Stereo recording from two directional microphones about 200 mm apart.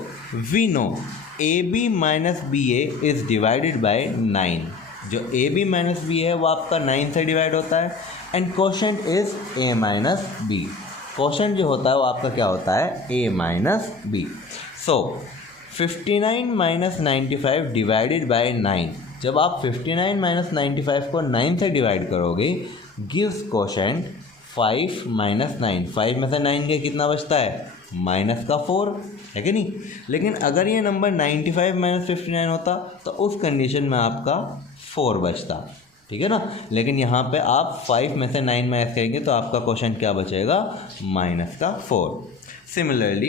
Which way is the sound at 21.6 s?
25° left (ahead or behind).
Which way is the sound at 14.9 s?
30° left (ahead or behind).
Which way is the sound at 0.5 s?
40° left (ahead or behind).